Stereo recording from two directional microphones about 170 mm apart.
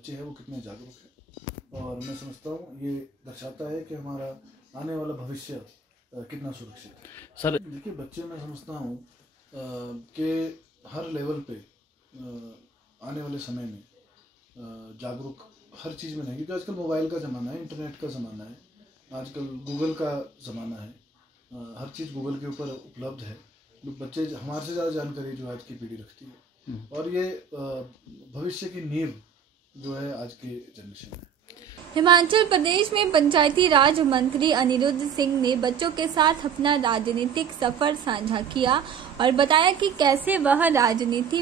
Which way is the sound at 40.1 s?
10° right (ahead or behind).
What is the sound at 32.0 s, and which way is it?
A woman's voice, 25° right (ahead or behind).